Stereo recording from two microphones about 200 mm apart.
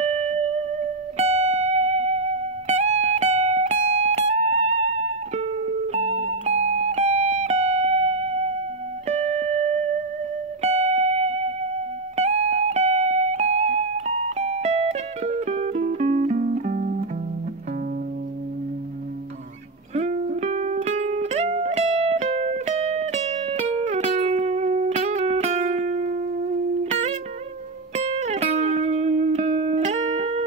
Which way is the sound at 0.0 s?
35° right (ahead or behind).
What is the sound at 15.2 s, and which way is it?
Music, 35° right (ahead or behind).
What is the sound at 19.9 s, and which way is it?
Music, 35° right (ahead or behind).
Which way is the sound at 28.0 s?
35° right (ahead or behind).